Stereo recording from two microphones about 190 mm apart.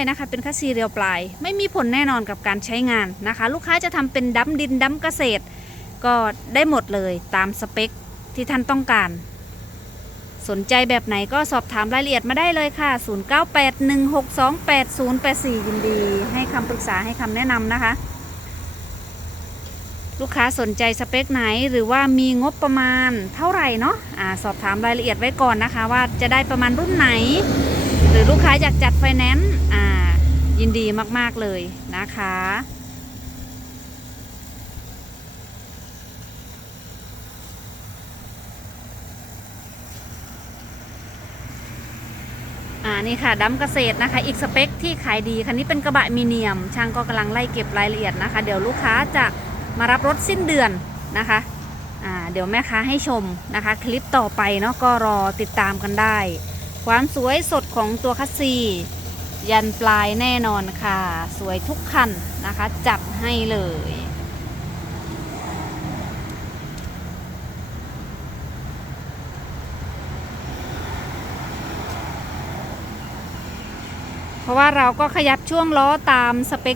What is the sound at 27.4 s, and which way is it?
Vehicle, 60° left (ahead or behind).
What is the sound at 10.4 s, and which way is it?
Speech, centre (ahead or behind).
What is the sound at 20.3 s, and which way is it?
Speech, centre (ahead or behind).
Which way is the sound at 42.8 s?
Centre (ahead or behind).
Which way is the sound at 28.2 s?
Centre (ahead or behind).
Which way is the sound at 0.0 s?
5° left (ahead or behind).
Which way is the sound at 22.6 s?
10° right (ahead or behind).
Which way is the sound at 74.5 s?
5° right (ahead or behind).